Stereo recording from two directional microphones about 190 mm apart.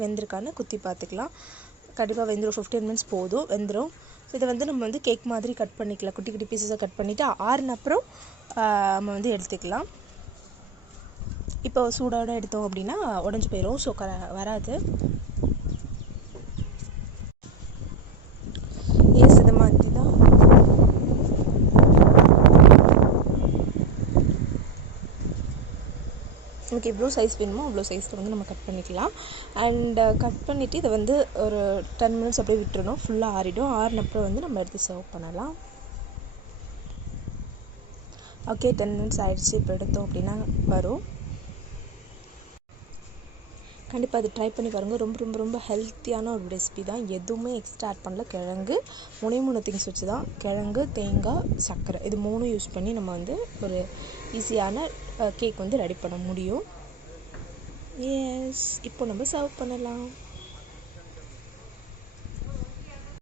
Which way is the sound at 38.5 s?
15° right (ahead or behind).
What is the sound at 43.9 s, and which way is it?
Speech, 25° right (ahead or behind).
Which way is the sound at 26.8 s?
10° right (ahead or behind).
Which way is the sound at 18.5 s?
25° right (ahead or behind).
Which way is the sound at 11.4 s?
15° right (ahead or behind).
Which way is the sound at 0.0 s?
10° right (ahead or behind).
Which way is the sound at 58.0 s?
30° right (ahead or behind).